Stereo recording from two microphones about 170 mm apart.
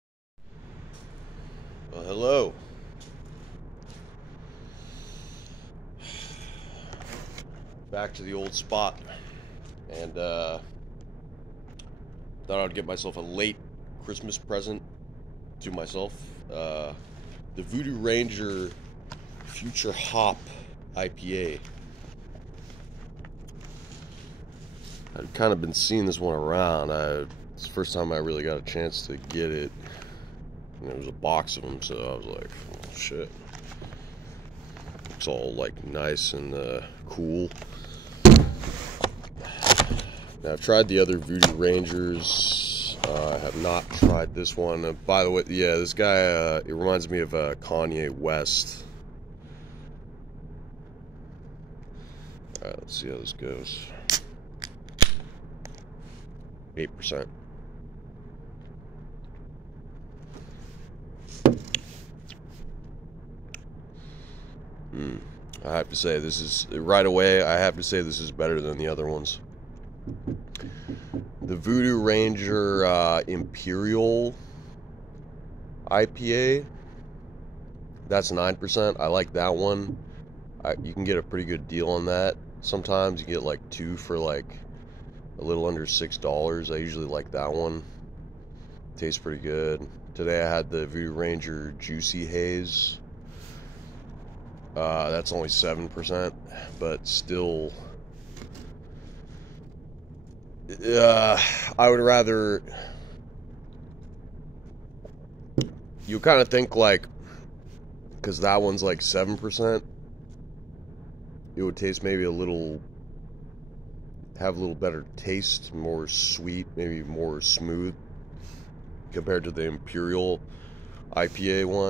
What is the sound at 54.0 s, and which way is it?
Scissors, 25° right (ahead or behind).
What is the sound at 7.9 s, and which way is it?
Speech, 30° left (ahead or behind).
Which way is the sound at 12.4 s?
25° left (ahead or behind).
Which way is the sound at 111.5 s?
20° left (ahead or behind).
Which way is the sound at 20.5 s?
40° left (ahead or behind).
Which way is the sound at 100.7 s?
20° left (ahead or behind).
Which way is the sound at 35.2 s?
20° left (ahead or behind).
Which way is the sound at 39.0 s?
25° left (ahead or behind).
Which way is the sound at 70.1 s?
15° left (ahead or behind).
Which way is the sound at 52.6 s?
20° left (ahead or behind).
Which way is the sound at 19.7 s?
45° left (ahead or behind).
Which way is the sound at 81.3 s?
15° left (ahead or behind).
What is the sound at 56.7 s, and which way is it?
Speech, 10° left (ahead or behind).